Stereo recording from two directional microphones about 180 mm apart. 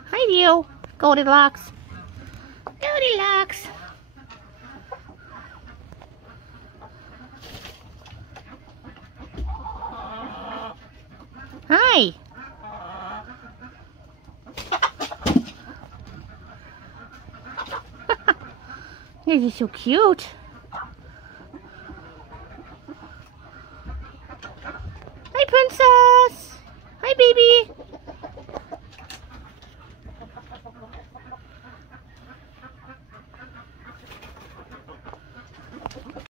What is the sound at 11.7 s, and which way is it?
Speech, 20° right (ahead or behind).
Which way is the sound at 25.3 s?
35° right (ahead or behind).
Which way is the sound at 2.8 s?
35° right (ahead or behind).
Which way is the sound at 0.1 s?
25° right (ahead or behind).